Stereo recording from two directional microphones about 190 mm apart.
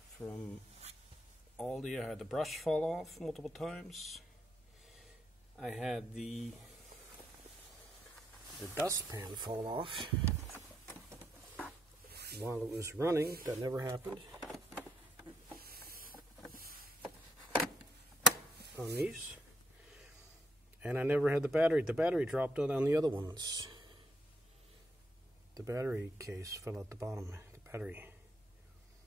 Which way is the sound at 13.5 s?
20° right (ahead or behind).